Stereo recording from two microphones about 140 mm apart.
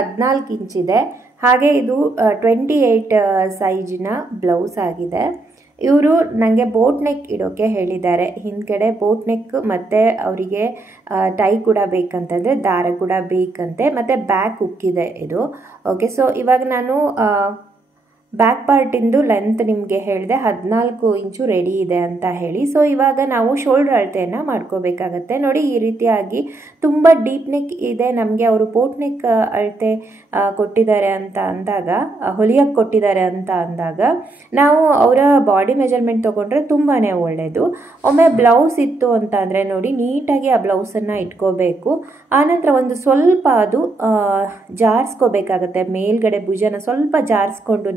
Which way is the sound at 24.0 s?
15° right (ahead or behind).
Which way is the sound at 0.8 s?
20° right (ahead or behind).